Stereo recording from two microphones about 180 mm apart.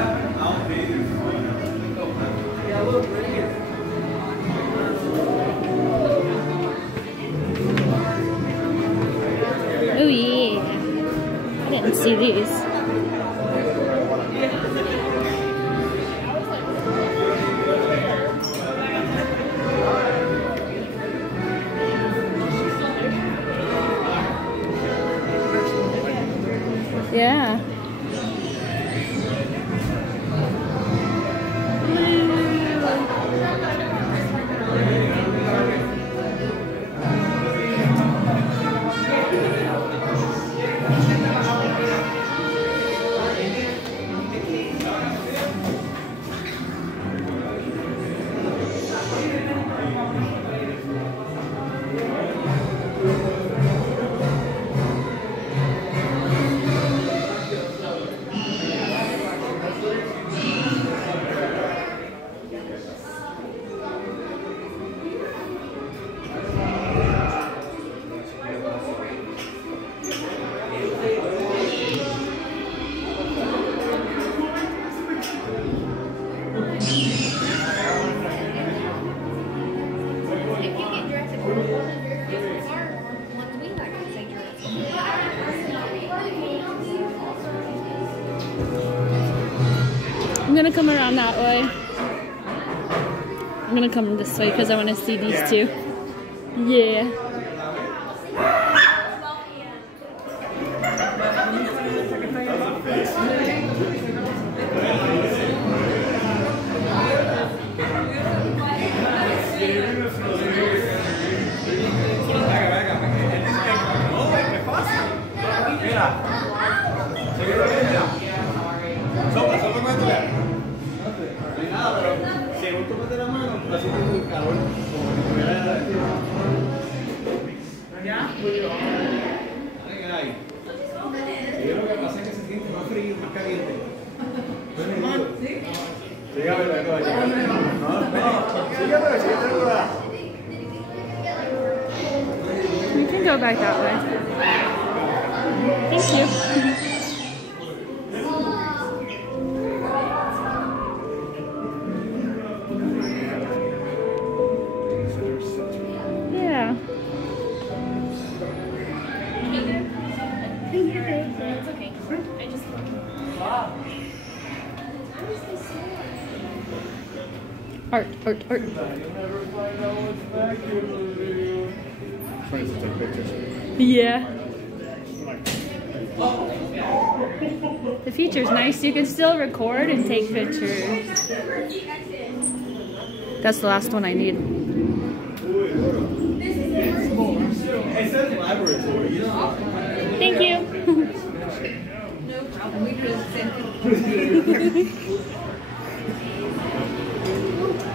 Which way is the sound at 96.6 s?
25° left (ahead or behind).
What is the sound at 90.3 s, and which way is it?
Speech, 25° left (ahead or behind).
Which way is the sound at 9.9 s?
40° left (ahead or behind).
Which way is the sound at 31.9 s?
15° left (ahead or behind).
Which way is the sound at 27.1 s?
20° left (ahead or behind).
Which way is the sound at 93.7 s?
30° left (ahead or behind).